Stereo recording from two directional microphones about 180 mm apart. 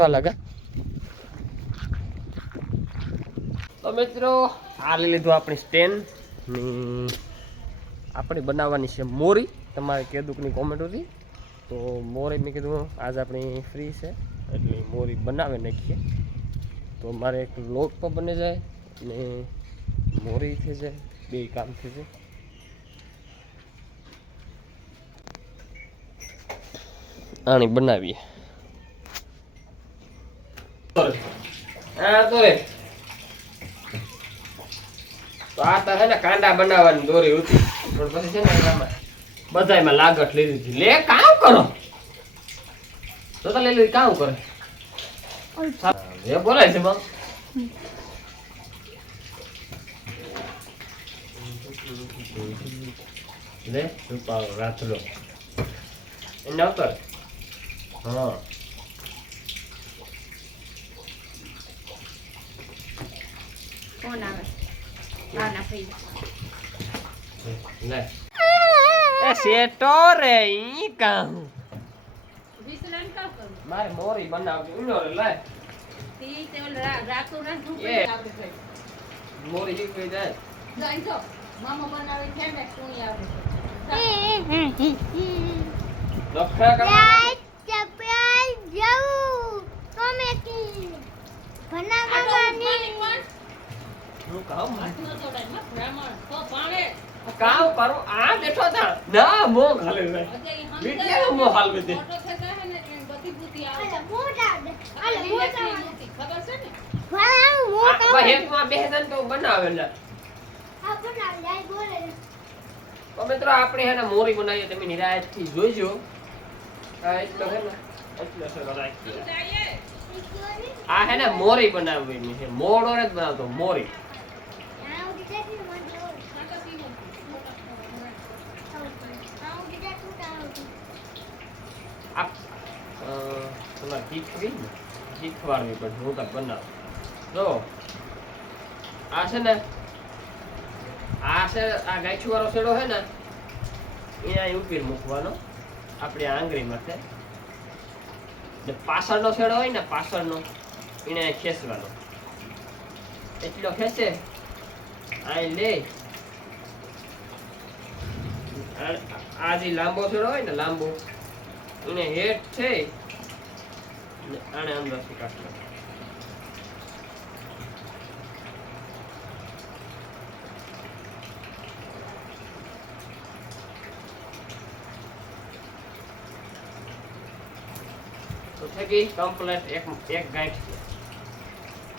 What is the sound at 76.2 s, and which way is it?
A woman's voice, 10° right (ahead or behind).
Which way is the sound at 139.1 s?
5° left (ahead or behind).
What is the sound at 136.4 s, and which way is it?
Speech, 5° left (ahead or behind).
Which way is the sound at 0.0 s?
20° right (ahead or behind).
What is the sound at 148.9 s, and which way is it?
Speech, 5° left (ahead or behind).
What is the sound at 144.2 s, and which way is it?
Speech, 10° left (ahead or behind).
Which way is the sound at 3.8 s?
30° right (ahead or behind).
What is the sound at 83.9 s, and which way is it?
A woman's voice, 10° right (ahead or behind).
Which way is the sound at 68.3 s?
5° right (ahead or behind).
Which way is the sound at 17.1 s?
15° right (ahead or behind).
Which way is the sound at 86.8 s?
5° left (ahead or behind).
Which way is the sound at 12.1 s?
20° right (ahead or behind).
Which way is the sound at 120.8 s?
5° left (ahead or behind).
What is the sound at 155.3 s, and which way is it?
Speech, 10° left (ahead or behind).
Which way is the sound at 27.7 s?
5° right (ahead or behind).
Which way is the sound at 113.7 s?
10° left (ahead or behind).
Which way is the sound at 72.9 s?
15° right (ahead or behind).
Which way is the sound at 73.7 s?
10° left (ahead or behind).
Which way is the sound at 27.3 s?
5° left (ahead or behind).